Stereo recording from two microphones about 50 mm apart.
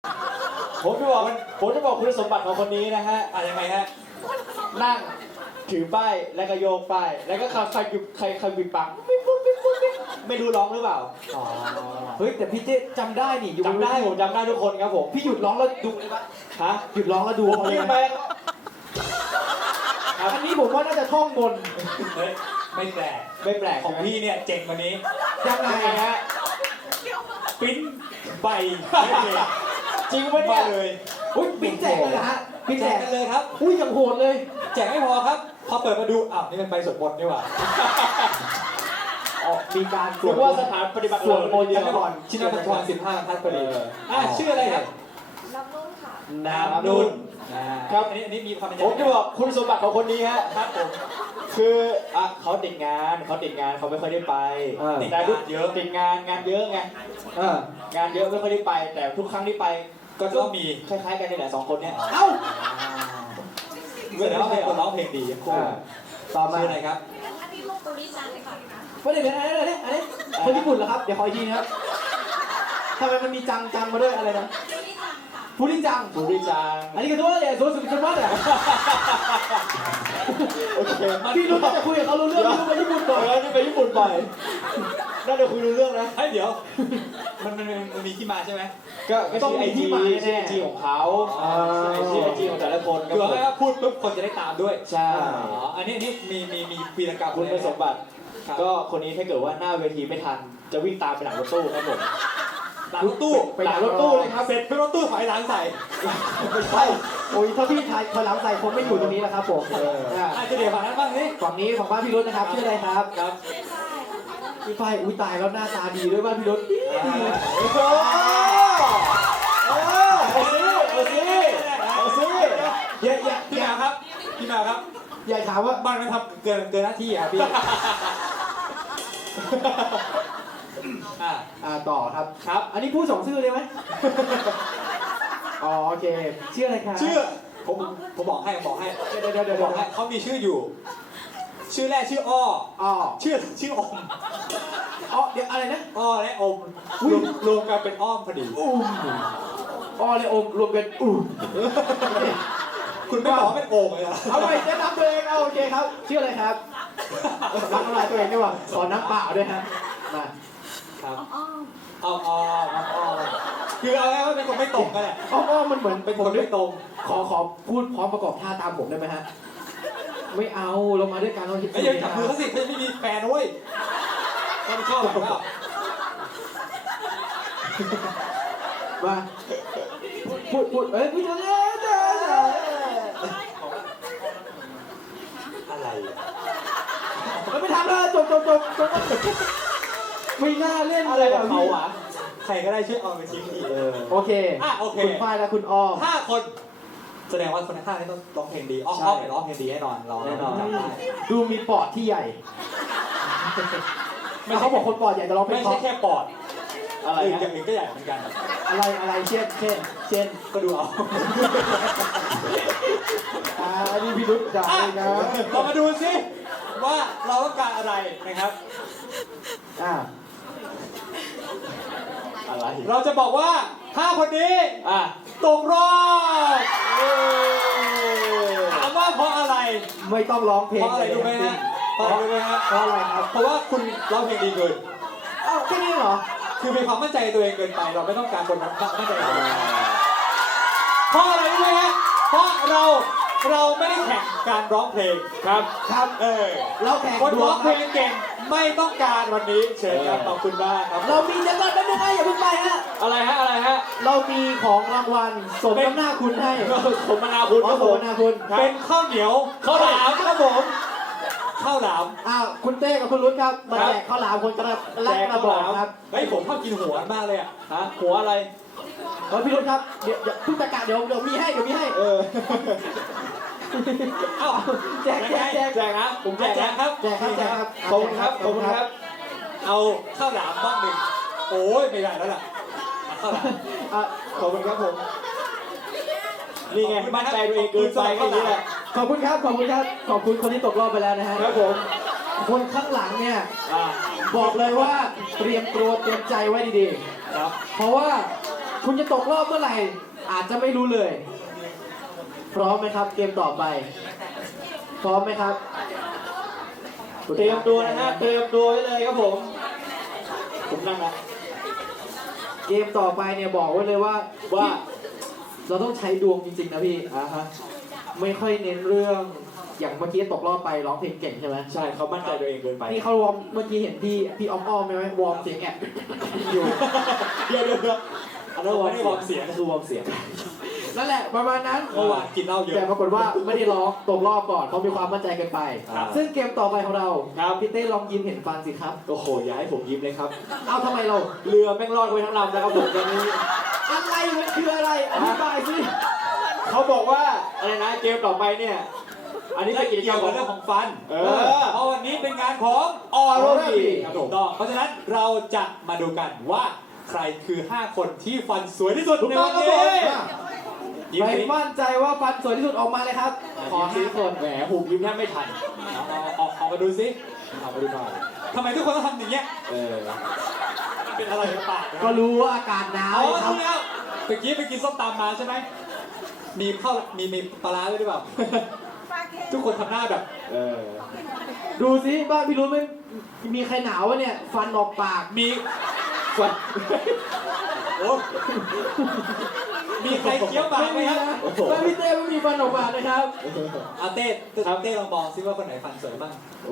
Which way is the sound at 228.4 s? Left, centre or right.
Centre.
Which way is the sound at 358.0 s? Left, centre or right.
Right.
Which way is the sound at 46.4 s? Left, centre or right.
Right.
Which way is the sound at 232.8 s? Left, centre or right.
Left.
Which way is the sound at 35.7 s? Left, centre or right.
Right.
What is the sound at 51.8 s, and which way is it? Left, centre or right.
Speech, right.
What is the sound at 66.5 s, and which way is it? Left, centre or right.
Speech, right.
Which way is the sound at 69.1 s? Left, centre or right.
Right.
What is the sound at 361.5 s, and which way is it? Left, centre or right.
A man's voice, right.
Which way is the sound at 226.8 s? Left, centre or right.
Left.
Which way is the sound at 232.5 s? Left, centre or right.
Centre.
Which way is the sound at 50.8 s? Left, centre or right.
Centre.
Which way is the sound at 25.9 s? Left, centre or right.
Left.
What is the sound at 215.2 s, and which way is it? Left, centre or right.
Speech, right.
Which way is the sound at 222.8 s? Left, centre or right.
Right.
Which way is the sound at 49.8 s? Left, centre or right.
Right.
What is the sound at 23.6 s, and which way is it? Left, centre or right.
Speech, right.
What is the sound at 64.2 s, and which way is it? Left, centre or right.
Speech, right.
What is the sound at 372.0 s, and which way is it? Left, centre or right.
A man's voice, right.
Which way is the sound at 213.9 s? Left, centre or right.
Centre.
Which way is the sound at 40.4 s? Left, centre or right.
Right.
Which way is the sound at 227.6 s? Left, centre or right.
Centre.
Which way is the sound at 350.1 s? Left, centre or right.
Right.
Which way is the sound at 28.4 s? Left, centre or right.
Right.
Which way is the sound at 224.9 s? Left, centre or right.
Right.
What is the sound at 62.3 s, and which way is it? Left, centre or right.
Snicker, centre.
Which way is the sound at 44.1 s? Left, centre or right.
Right.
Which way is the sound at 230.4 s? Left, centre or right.
Right.